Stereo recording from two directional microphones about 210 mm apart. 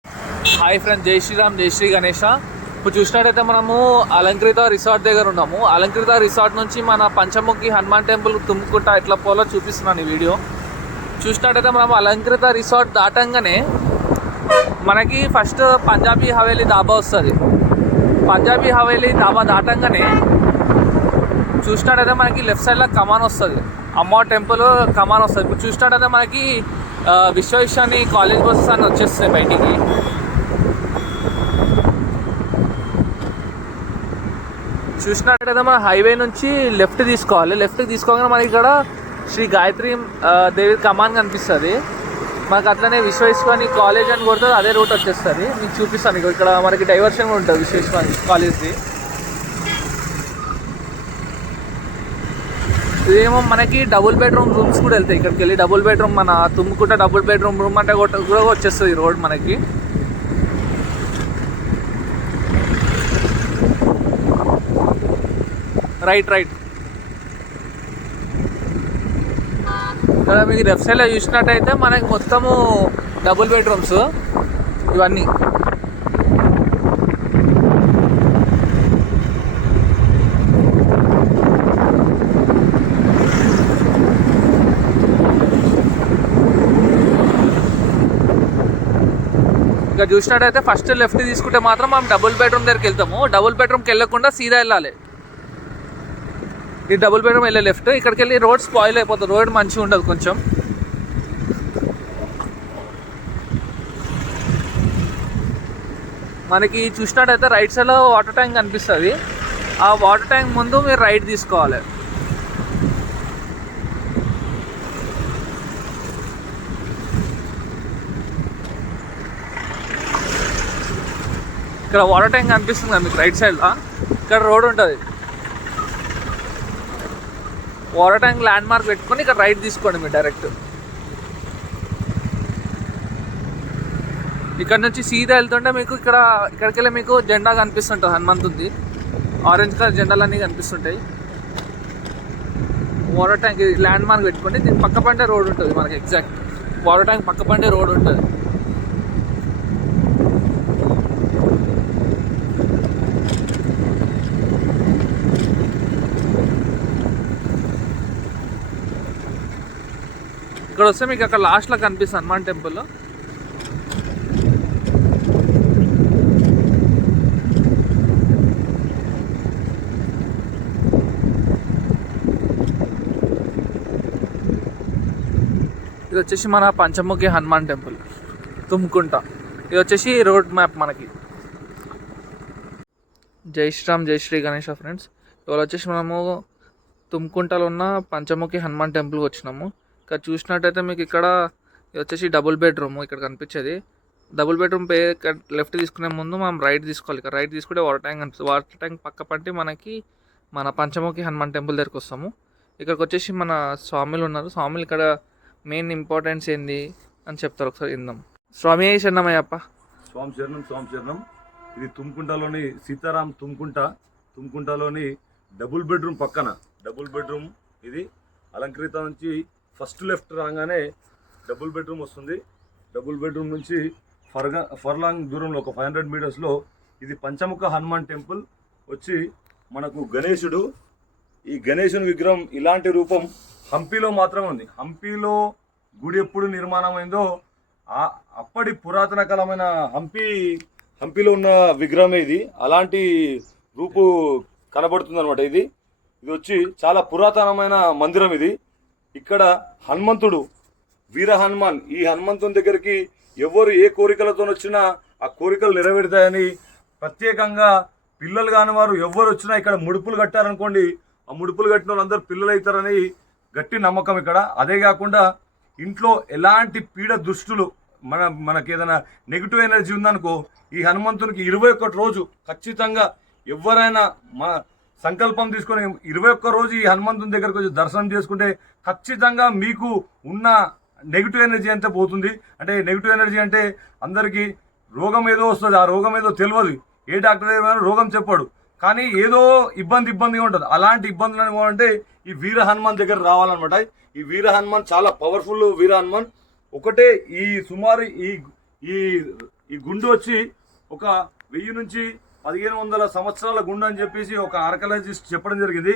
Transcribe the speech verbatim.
Hi friends, జై శ్రీరామ్, జై శ్రీ గణేష. ఇప్పుడు చూసినట్టయితే మనము అలంకృత రిసార్ట్ దగ్గర ఉన్నాము. అలంకృత రిసార్ట్ నుంచి మన పంచముఖి హనుమాన్ టెంపుల్ తుమ్ముకుంటా ఎట్లా పోలో చూపిస్తున్నాను ఈ వీడియో. చూసినట్టయితే మనం అలంకృత రిసార్ట్ దాటంగానే మనకి ఫస్ట్ పంజాబీ హవేలీ ధాబా వస్తుంది. పంజాబీ హవేలీ ధాబా దాటంగానే చూసినట్టయితే మనకి లెఫ్ట్ సైడ్లో కమాన్ వస్తుంది, అమ్మవారి టెంపుల్ కమాన్ వస్తుంది. ఇప్పుడు చూసినట్టయితే మనకి విశ్వవిశ్వాని కాలేజ్ బస్సెస్ అని వచ్చేస్తాయి బయటికి. చూసినట్టయితే మన హైవే నుంచి లెఫ్ట్ తీసుకోవాలి. లెఫ్ట్ తీసుకోగానే మనకి ఇక్కడ శ్రీ గాయత్రి దేవి కమాన్ కనిపిస్తుంది. మనకు అట్లనే విశ్వవిశ్వాని కాలేజ్ అని కొడుతుంది, అదే రూట్ వచ్చేస్తుంది. మీకు చూపిస్తాను. ఇక్కడ మనకి డైవర్షన్ కూడా ఉంటుంది విశ్వవిశ్వాని కాలేజ్ది. ఇదేమో మనకి డబుల్ బెడ్రూమ్ రూమ్స్ కూడా వెళ్తాయి. ఇక్కడికి వెళ్ళి డబుల్ బెడ్రూమ్ మన తుమ్ముకుంట డబుల్ బెడ్రూమ్ రూమ్ అంటే కూడా వచ్చేస్తుంది రోడ్ మనకి. రైట్ రైట్ ఇక్కడ మీకు లెఫ్ట్ సైడ్లో చూసినట్టయితే మనకి మొత్తము డబుల్ బెడ్రూమ్స్ ఇవన్నీ. ఇక్కడ చూసినట్టయితే ఫస్ట్ లెఫ్ట్ తీసుకుంటే మాత్రం మనం డబుల్ బెడ్రూమ్ దగ్గరికి వెళ్తాము. డబుల్ బెడ్రూమ్కి వెళ్ళకుండా సీదా వెళ్ళాలి. ఈ డబుల్ బెడ్రూమ్ వెళ్ళే లెఫ్ట్. ఇక్కడికి వెళ్ళి రోడ్ స్పాయిల్ అయిపోతుంది, రోడ్ మంచిగా ఉండదు కొంచెం. మనకి చూసినట్టయితే రైట్ సైడ్లో వాటర్ ట్యాంక్ కనిపిస్తుంది. ఆ వాటర్ ట్యాంక్ ముందు మీరు రైట్ తీసుకోవాలి. ఇక్కడ వాటర్ ట్యాంక్ కనిపిస్తుంది కదా మీకు రైట్ సైడ్లో. ఇక్కడ రోడ్ ఉంటుంది. వాటర్ ట్యాంక్ ల్యాండ్ మార్క్ పెట్టుకొని ఇక్కడ రైట్ తీసుకోండి మీరు డైరెక్ట్. ఇక్కడ నుంచి సీదా వెళ్తుంటే మీకు ఇక్కడ ఇక్కడికి వెళ్ళి మీకు జెండా కనిపిస్తుంటుంది, హనుమంతుది ఆరెంజ్ కలర్ జెండాలు అన్నీ కనిపిస్తుంటాయి. వాటర్ ట్యాంక్ ల్యాండ్ మార్క్ పెట్టుకోండి. దీని పక్క పంటే రోడ్ ఉంటుంది మనకి. ఎగ్జాక్ట్ వాటర్ ట్యాంక్ పక్క పంటే రోడ్ ఉంటుంది. ఇక్కడ వస్తే మీకు అక్కడ లాస్ట్లో కనిపిస్తుంది హనుమాన్ టెంపుల్. ఇది వచ్చేసి మన పంచముఖి హనుమాన్ టెంపుల్ తుమ్కుంట. ఇది వచ్చేసి రోడ్ మ్యాప్ మనకి. జై శ్రీరామ్, జై శ్రీ గణేష ఫ్రెండ్స్. ఇవాళ వచ్చేసి మనము తుమ్కుంటలో ఉన్న పంచముఖి హనుమాన్ టెంపుల్కి వచ్చినాము. ఇక్కడ చూసినట్టయితే మీకు ఇక్కడ ఇది వచ్చేసి డబుల్ బెడ్రూమ్ ఇక్కడ కనిపించేది. డబుల్ బెడ్రూమ్ పే లెఫ్ట్ తీసుకునే ముందు మనం రైట్ తీసుకోవాలి. ఇక్కడ రైట్ తీసుకుంటే వాటర్ ట్యాంక్ కనిపిస్తుంది. వాటర్ ట్యాంక్ పక్క పంటి మనకి మన పంచముఖి హనుమాన్ టెంపుల్ దగ్గరికి వస్తాము. ఇక్కడికి వచ్చేసి మన స్వామిలు ఉన్నారు. స్వామిలు ఇక్కడ మెయిన్ ఇంపార్టెన్స్ ఏంది అని చెప్తారు, ఒకసారి విందాం. స్వామి శరణమయ్యప్ప. స్వామి శరణం, స్వామి శరణం. ఇది తుమ్కుంటలోని సీతారాం తుమ్కుంట తుమ్కుంటలోని డబుల్ బెడ్రూమ్ పక్కన డబుల్ బెడ్రూమ్ ఇది. అలంకృత నుంచి ఫస్ట్ లెఫ్ట్ రాగానే డబుల్ బెడ్రూమ్ వస్తుంది. డబుల్ బెడ్రూమ్ నుంచి ఫర్గా ఫర్లాంగ్ దూరంలో ఒక ఫైవ్ హండ్రెడ్ మీటర్స్లో ఇది పంచముఖ హనుమాన్ టెంపుల్ వచ్చి మనకు గణేశుడు. ఈ గణేశుని విగ్రహం ఇలాంటి రూపం హంపీలో మాత్రమే ఉంది. హంపీలో గుడి ఎప్పుడు నిర్మాణమైందో అప్పటి పురాతన కాలమైన హంపీ హంపీలో ఉన్న విగ్రహమే ఇది. అలాంటి రూపు కనబడుతుంది అనమాట. ఇది ఇది వచ్చి చాలా పురాతనమైన మందిరం ఇది. ఇక్కడ హనుమంతుడు వీర హనుమాన్, ఈ హనుమంతుని దగ్గరికి ఎవరు ఏ కోరికలతో వచ్చినా ఆ కోరికలు నెరవేరుతాయని ప్రత్యేకంగా పిల్లలు కాని వారు ఎవరు వచ్చినా ఇక్కడ ముడుపులు కట్టారనుకోండి, ఆ ముడుపులు కట్టిన వాళ్ళందరూ పిల్లలు అవుతారని గట్టి నమ్మకం ఇక్కడ. అదే కాకుండా ఇంట్లో ఎలాంటి పీడ దుష్టులు మన మనకి ఏదైనా నెగిటివ్ ఎనర్జీ ఉందనుకో, ఈ హనుమంతునికి ఇరవై ఒక్కటి రోజు ఖచ్చితంగా ఎవరైనా మన సంకల్పం తీసుకొని ఇరవై ఒక్క రోజు ఈ హనుమంతుని దగ్గరకు వచ్చి దర్శనం చేసుకుంటే ఖచ్చితంగా మీకు ఉన్న నెగిటివ్ ఎనర్జీ అంతా పోతుంది. అంటే నెగిటివ్ ఎనర్జీ అంటే అందరికీ రోగం ఏదో వస్తుంది, ఆ రోగం ఏదో తెలియదు, ఏ డాక్టర్ ఏమైనా రోగం చెప్పాడు, కానీ ఏదో ఇబ్బంది ఇబ్బందిగా ఉంటుంది. అలాంటి ఇబ్బందులు అంటే ఈ వీర హనుమాన్ దగ్గర రావాలన్నమాట. ఈ వీర హనుమాన్ చాలా పవర్ఫుల్ వీర హనుమాన్. ఒకటే ఈ సుమారు ఈ ఈ ఈ గుండు వచ్చి ఒక వెయ్యి నుంచి పదిహేను వందల సంవత్సరాల గుండు అని చెప్పేసి ఒక ఆర్కియాలజిస్ట్ చెప్పడం జరిగింది.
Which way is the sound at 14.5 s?
10° right (ahead or behind).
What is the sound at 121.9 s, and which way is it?
Speech, centre (ahead or behind).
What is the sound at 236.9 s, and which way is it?
A man's voice, 10° left (ahead or behind).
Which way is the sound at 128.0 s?
5° left (ahead or behind).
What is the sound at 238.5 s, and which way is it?
A man's voice, 10° left (ahead or behind).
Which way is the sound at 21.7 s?
15° right (ahead or behind).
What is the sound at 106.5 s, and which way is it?
Speech, 15° right (ahead or behind).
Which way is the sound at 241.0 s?
45° left (ahead or behind).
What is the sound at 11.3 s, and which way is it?
Speech, 30° right (ahead or behind).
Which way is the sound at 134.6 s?
Centre (ahead or behind).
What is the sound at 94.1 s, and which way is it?
Speech, centre (ahead or behind).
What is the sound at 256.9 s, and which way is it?
A man's voice, 10° left (ahead or behind).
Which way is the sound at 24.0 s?
15° right (ahead or behind).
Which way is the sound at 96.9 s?
10° right (ahead or behind).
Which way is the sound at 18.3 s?
15° right (ahead or behind).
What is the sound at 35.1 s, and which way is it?
Speech, 10° right (ahead or behind).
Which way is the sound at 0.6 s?
35° right (ahead or behind).